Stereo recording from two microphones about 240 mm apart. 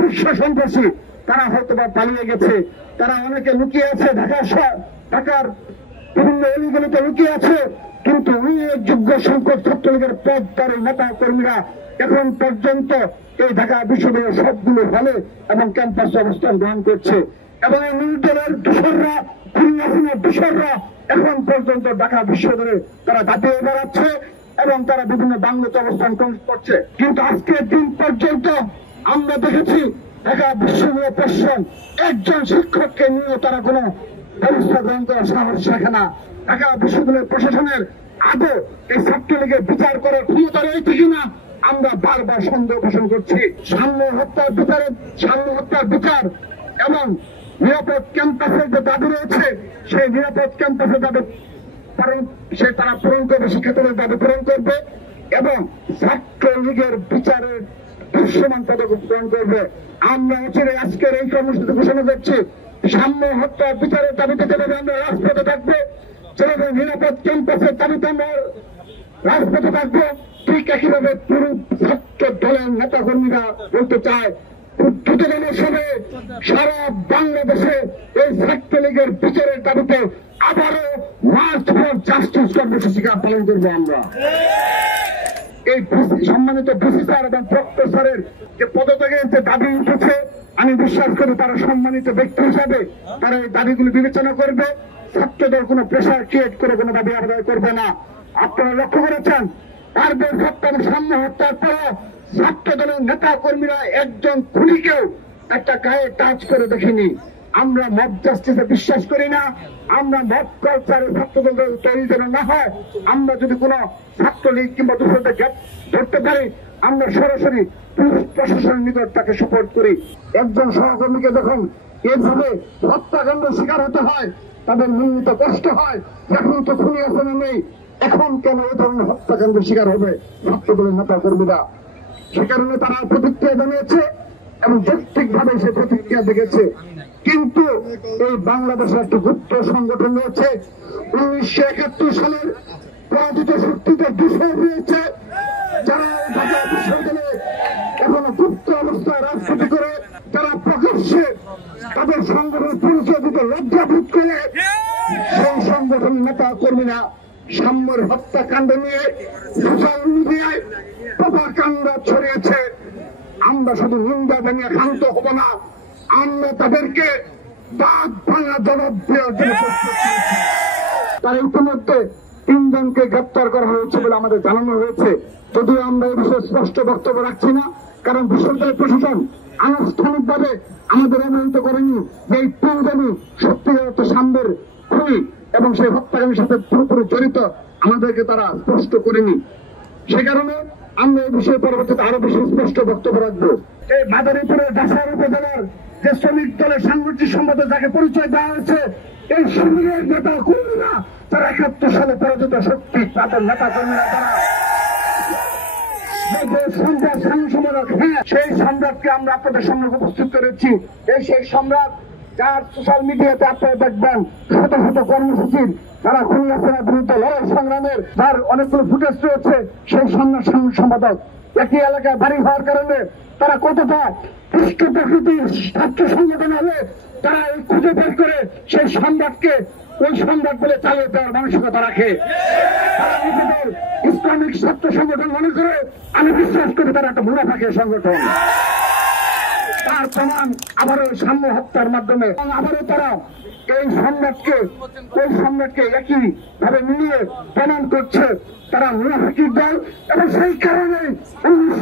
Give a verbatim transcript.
শাসন করছি তারা হয়তো বা পালিয়ে গেছে, তারা অনেকে লুকিয়ে আছে ঢাকা ঢাকার বিভিন্ন অলিগলিতে লুকিয়ে আছে, কিন্তু ওই যোগ্য সংখ্যক ছাত্রলীগের পদ তার নেতা কর্মীরা এখন পর্যন্ত এই ঢাকা বিশ্ববিদ্যালয়ের সবগুলো হলে এবং ক্যাম্পাসে অবস্থান গ্রহণ করছে এবং এই নির্দলের দোসররা খুলনাফিনের দোসররা এখন পর্যন্ত ঢাকা বিশ্ববিদ্যালয়ে তারা দাপিয়ে বেড়াচ্ছে এবং তারা বিভিন্ন বাংলাতে অবস্থান করছে। কিন্তু আজকের দিন পর্যন্ত আমরা দেখেছি ঢাকা বিশ্ববিদ্যালয় প্রশাসন একজন শিক্ষককে নিয়ে তারা কোনো ব্যবস্থা গ্রহণ করার সাহস রাখে না। ঢাকা বিশ্ববিদ্যালয় প্রশাসনের আদৌ এই ছাত্রলীগের বিচার করার ক্ষমতা রয়েছে কিনা আমরা বারবার সন্দেহ পোষণ করছি। সাম্য হত্যার বিচারে সাম্য হত্যার বিচার এবং নিরাপদ ক্যাম্পাসের যে দাবি রয়েছে সেই নিরাপদ ক্যাম্পাসের দাবি সে তারা পূরণ করবে, শিক্ষার্থীদের দাবি পূরণ করবে এবং ছাত্রলীগের বিচারের দৃশ্যমান পদক্ষেপ গ্রহণ করবে। আমরা অচিরে আজকের এই কর্মসূচি ঘোষণা করছি, সাম্য হত্যা বিচারের দাবিতে যেভাবে আমরা রাজপথে থাকবো, যেভাবে নিরাপদ ক্যাম্পাসের দাবিতে আমরা রাজপথে থাকবো, ঠিক একইভাবে পুরো ছাত্র দলের নেতা কর্মীরা বলতে চায় দ্রুততম সময়ে সারা বাংলাদেশে এই ছাত্রলীগের বিচারের দাবিতে আবারও মার্চ ফর জাস্টিস কর্মসূচি পালন করবো আমরা। এই সম্মানিত ডিসি স্যার এবং প্রক্টর স্যারের যে পদত্যাগের যে দাবি উঠেছে আমি বিশ্বাস করি তারা সম্মানিত ব্যক্তি হিসাবে তারা এই দাবিগুলি বিবেচনা করবে, ছাত্রদের কোনো প্রেশার ক্রিয়েট করে কোনো দাবি আদায় করবে না। আপনারা লক্ষ্য করেছেন পারভেজ হত্যার সামনে হত্যার পর ছাত্র দলের নেতা কর্মীরা একজন খুনিকেও একটা গায়ে টাচ করে দেখিনি। আমরা মব জাস্টিসে বিশ্বাস করি না, আমরা মব কালচারে ছাত্রদল তৈরি যেন না হয়। আমরা যদি কোনো ছাত্রলীগ কিংবা দুশোতে ধরতে পারি আমরা সরাসরি পুলিশ প্রশাসনের নিকট তাকে সাপোর্ট করি। একজন সহকর্মীকে দেখুন এইভাবে হত্যাকাণ্ড শিকার হতে হয়, তাদের নিয়মিত কষ্ট হয়, এখন তো খুনি আছে না নেই, এখন কেন এই ধরনের হত্যাকাণ্ডের শিকার হবে ছাত্রদলের নেতা কর্মীরা? সে কারণে তারা প্রতিক্রিয়া জানিয়েছে এবং যৌক্তিক ভাবে সে প্রতিক্রিয়া দেখেছে। কিন্তু এই বাংলাদেশে একটি গুপ্ত সংগঠন রয়েছে, উনিশশো একাত্তর সালের পরাজিত শক্তিতে দূষণ রয়েছে, যারা ঢাকা বিশ্ববিদ্যালয়ে এখনো গুপ্ত অবস্থায় রাজনীতি করে, যারা প্রকাশ্যে তাদের সংগঠন পরিচয় দিতে লজ্জাবোধ করে। সেই সংগঠন নেতা কর্মীরা সাম্যের হত্যাকাণ্ড নিয়ে সোশ্যাল মিডিয়ায় প্রপাগান্ডা ছড়িয়েছে। আমরা শুধু নিন্দা জানিয়ে ক্ষান্ত হব না, আমরা তাদেরকে দাঁত ভাঙা জবাব দেওয়ার জন্য প্রস্তুত হয়েছি। তার ইতিমধ্যে তিনজনকে গ্রেপ্তার করা হয়েছে বলে আমাদের জানানো হয়েছে, যদিও আমরা এই বিষয়ে স্পষ্ট বক্তব্য রাখছি না, কারণ বিশ্ববিদ্যালয় প্রশাসন আনুষ্ঠানিকভাবে আমাদের অবহিত করেনি যে এই তিনজনই সত্যিকার সাম্যের খুনি এবং সেই হত্যাকাণ্ডের সাথে পুরোপুরি জড়িত, আমাদেরকে তারা স্পষ্ট করেনি। সে কারণে আমরা এই বিষয়ে পরবর্তীতে আরো বেশি স্পষ্ট বক্তব্য রাখবো। এই মাদারীপুরের ডাসার উপজেলার যে শ্রমিক দলের সাংগঠনিক সম্পাদক যাকে পরিচয় দেওয়া হয়েছে, এই শিবিরের নেতা কর্মীরা তারা একাত্তর সালে পরাজিত শক্তি, তাদের নেতা কর্মীরা তারা সেই সম্রাটকে আমরা আপনাদের সামনে উপস্থিত করেছি। এই সেই সম্রাট যার সোশ্যাল মিডিয়াতে আপনারা দেখবেন শত শত কর্মসূচির তারা খুলনা সেনার বিরুদ্ধে লড়াই সংগ্রামের তার অনেকগুলো ফুটেজ রয়েছে। সেই সম্রাট সম্পাদক একই এলাকায় বাড়ি হওয়ার কারণে তারা কতটা পুষ্ট প্রকৃতির ছাত্র সংগঠন হলে তারা এই খুঁজে বের করে সেই সম্রাটকে ওই সম্রাট বলে চালিয়ে দেওয়ার মানসিকতা রাখে। তারা নিজেদের ইসলামিক ছাত্র সংগঠন মনে করে, আমি বিশ্বাস করি তারা একটা মুনাফিকের সংগঠন। তার প্রমাণ আবারও সাম্য হত্যার মাধ্যমে আবারও তারা এই সম্রাটকে ওই সম্রাটকে একই ভাবে মিলিয়ে প্রমাণ করছে তারা মুনাফিকের দল এবং সেই কারণে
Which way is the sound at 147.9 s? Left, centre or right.
Left.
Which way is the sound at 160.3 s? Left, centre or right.
Left.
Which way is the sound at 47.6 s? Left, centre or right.
Left.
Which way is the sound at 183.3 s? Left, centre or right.
Left.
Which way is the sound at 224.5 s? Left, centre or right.
Left.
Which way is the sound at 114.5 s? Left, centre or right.
Left.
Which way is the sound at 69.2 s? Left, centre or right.
Left.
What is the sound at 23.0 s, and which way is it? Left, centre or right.
A man's voice, left.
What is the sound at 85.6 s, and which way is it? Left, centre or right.
A man's voice, left.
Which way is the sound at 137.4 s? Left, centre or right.
Left.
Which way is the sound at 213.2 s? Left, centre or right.
Left.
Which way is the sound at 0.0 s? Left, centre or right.
Left.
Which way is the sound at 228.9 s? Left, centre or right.
Left.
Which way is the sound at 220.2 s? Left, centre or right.
Left.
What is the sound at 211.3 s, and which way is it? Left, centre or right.
A man's voice, left.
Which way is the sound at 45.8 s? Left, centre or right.
Left.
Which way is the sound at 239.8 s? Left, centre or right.
Left.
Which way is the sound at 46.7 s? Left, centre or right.
Left.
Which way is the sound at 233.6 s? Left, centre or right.
Left.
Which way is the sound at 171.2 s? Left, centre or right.
Left.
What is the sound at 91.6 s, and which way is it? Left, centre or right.
A man's voice, left.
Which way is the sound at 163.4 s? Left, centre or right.
Left.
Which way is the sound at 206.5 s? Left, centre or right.
Left.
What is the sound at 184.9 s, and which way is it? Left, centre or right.
A man's voice, left.